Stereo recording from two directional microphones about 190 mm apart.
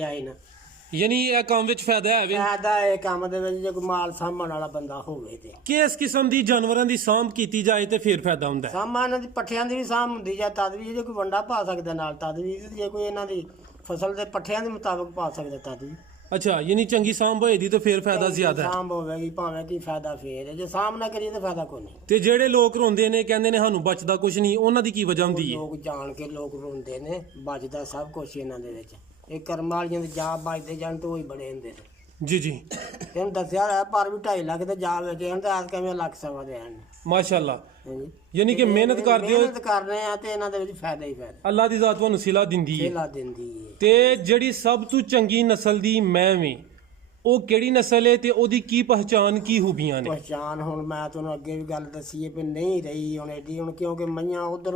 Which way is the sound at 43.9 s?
55° right (ahead or behind).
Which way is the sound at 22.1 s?
50° right (ahead or behind).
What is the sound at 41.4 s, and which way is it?
A man's voice, 55° right (ahead or behind).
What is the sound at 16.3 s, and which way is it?
A man's voice, 40° right (ahead or behind).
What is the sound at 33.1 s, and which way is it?
A man's voice, 5° left (ahead or behind).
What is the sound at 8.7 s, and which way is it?
A man's voice, 5° left (ahead or behind).